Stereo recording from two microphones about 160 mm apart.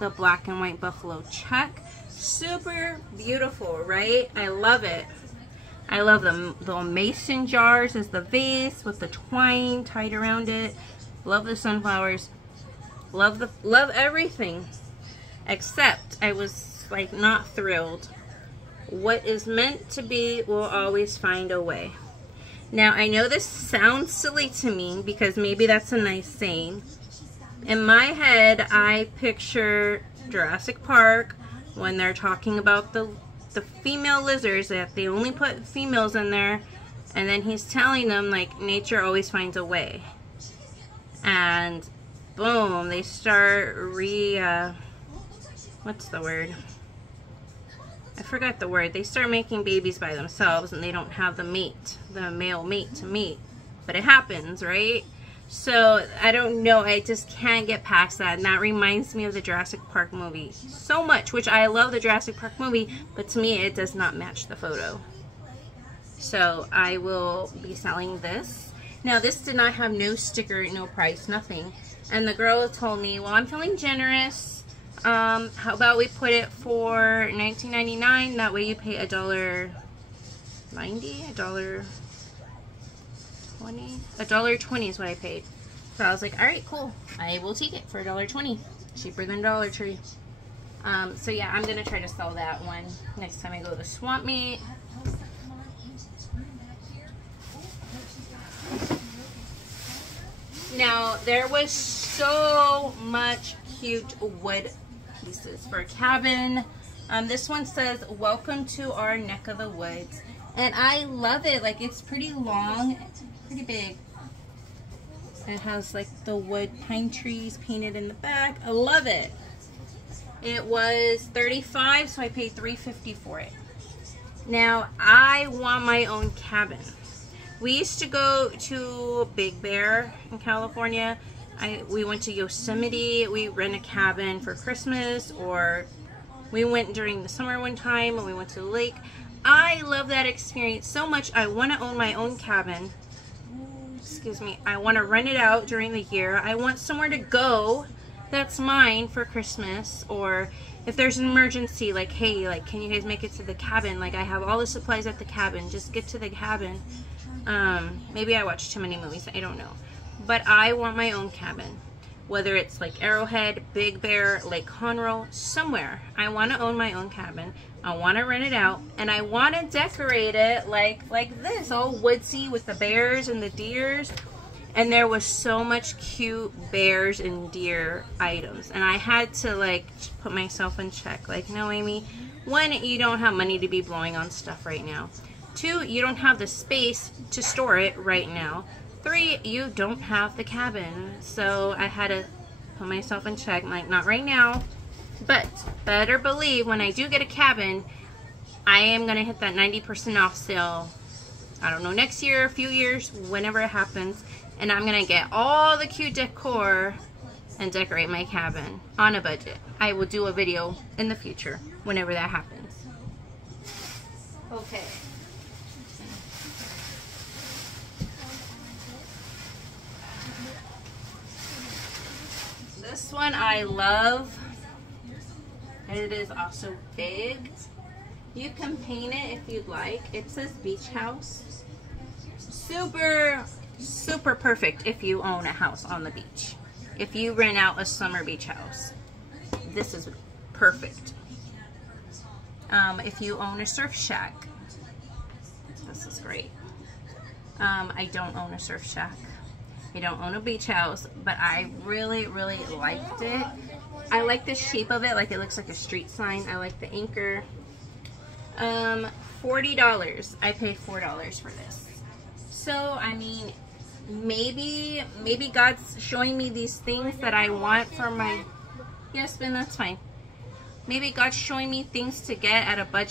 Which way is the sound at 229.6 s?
5° right (ahead or behind).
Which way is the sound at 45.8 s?
Centre (ahead or behind).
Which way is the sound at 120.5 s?
5° left (ahead or behind).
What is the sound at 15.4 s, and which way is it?
A woman's voice, centre (ahead or behind).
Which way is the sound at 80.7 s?
Centre (ahead or behind).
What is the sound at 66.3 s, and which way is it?
Speech, 10° left (ahead or behind).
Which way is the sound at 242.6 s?
20° left (ahead or behind).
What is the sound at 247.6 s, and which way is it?
A woman's voice, 15° left (ahead or behind).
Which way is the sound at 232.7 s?
5° left (ahead or behind).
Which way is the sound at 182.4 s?
Centre (ahead or behind).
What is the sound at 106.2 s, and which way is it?
A woman's voice, 25° left (ahead or behind).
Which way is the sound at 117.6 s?
45° left (ahead or behind).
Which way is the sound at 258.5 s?
5° left (ahead or behind).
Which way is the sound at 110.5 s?
25° left (ahead or behind).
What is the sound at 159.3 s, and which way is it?
Speech, centre (ahead or behind).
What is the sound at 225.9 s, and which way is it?
A woman's voice, centre (ahead or behind).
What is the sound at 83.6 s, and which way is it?
Speech, 5° left (ahead or behind).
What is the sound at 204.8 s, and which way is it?
A woman's voice, centre (ahead or behind).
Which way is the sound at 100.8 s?
5° right (ahead or behind).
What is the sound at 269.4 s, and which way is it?
A woman's voice, 10° left (ahead or behind).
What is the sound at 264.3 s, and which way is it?
A woman's voice, 5° left (ahead or behind).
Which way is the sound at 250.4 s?
10° left (ahead or behind).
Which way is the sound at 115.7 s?
45° left (ahead or behind).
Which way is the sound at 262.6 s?
10° left (ahead or behind).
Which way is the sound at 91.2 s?
10° left (ahead or behind).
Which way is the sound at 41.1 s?
5° right (ahead or behind).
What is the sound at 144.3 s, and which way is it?
A woman's voice, centre (ahead or behind).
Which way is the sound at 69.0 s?
15° left (ahead or behind).